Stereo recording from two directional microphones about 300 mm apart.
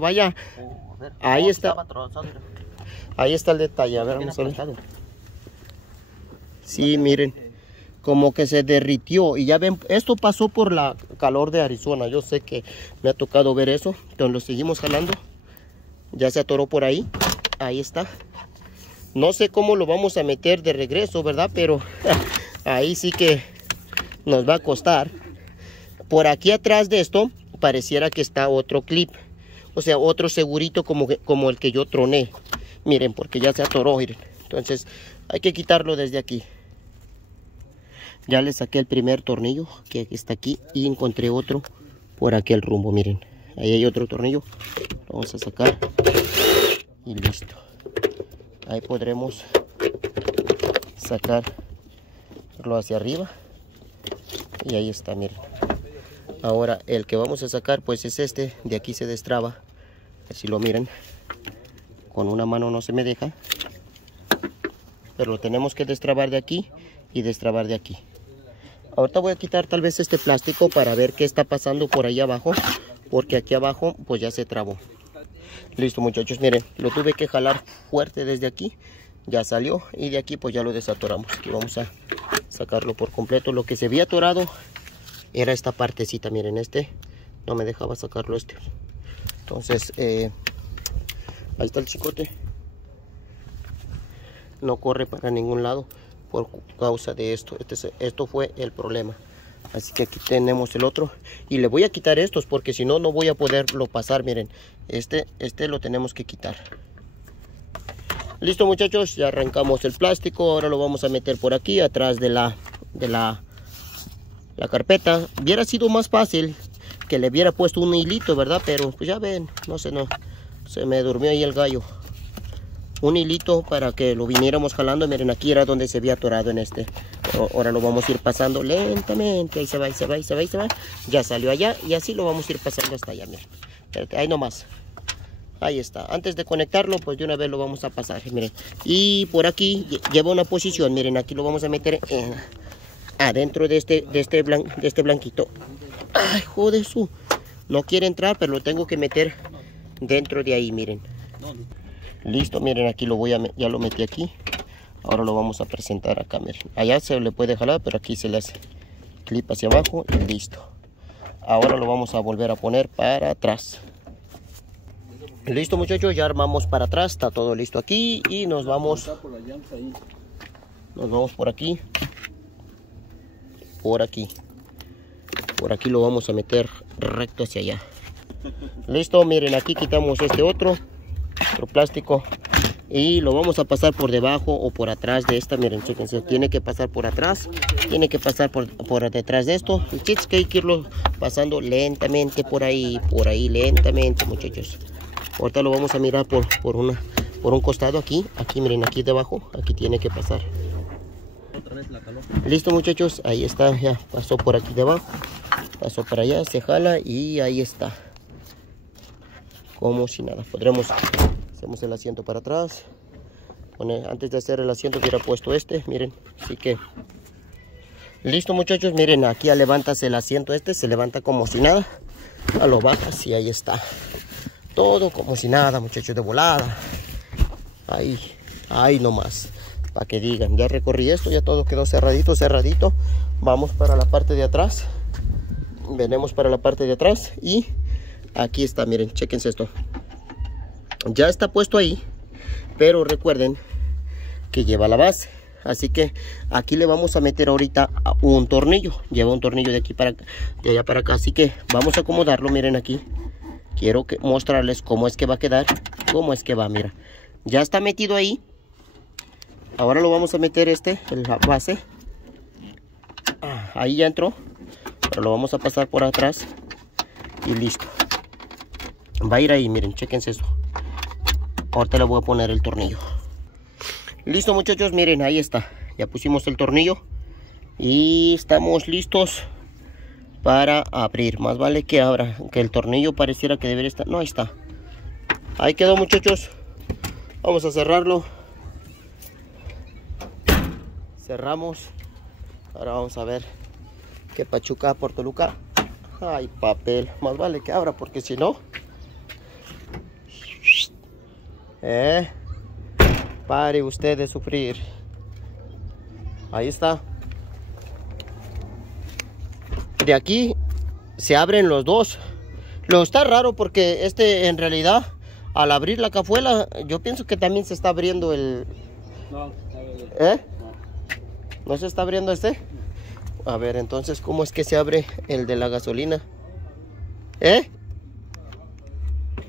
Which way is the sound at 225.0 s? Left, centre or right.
Left.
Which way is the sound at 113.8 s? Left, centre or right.
Centre.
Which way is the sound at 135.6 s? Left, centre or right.
Centre.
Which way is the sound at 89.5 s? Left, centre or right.
Centre.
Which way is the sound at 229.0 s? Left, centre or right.
Left.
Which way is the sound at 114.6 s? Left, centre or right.
Centre.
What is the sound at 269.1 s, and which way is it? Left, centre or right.
Speech, centre.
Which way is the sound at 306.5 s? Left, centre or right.
Centre.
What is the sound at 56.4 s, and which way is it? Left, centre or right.
Speech, centre.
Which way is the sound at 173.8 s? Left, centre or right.
Centre.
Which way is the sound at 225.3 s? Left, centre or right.
Centre.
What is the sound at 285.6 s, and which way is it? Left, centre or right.
Speech, centre.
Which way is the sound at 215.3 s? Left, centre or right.
Centre.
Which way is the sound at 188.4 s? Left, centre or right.
Left.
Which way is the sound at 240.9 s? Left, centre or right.
Centre.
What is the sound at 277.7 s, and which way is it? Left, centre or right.
Speech, centre.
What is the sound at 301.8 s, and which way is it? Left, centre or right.
Speech, centre.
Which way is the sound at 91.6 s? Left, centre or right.
Centre.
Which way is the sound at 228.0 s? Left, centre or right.
Centre.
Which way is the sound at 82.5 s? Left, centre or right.
Centre.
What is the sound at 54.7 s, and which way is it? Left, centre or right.
Speech, centre.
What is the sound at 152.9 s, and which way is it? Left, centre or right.
Speech, centre.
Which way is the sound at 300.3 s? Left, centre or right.
Centre.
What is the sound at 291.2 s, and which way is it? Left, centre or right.
Speech, centre.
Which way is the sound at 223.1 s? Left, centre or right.
Centre.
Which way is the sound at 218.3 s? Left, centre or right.
Centre.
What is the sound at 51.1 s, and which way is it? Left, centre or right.
Speech, centre.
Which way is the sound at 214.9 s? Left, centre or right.
Right.